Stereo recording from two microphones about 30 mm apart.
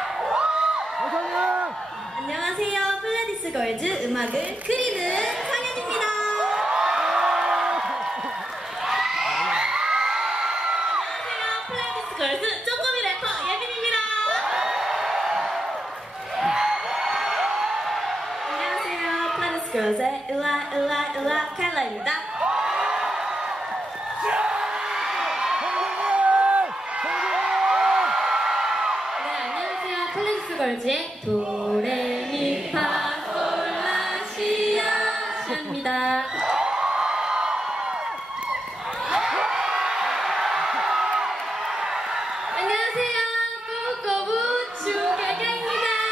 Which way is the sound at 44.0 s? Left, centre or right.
Centre.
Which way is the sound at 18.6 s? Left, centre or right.
Centre.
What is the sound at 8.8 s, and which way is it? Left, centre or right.
Crowd, centre.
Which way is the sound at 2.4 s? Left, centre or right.
Centre.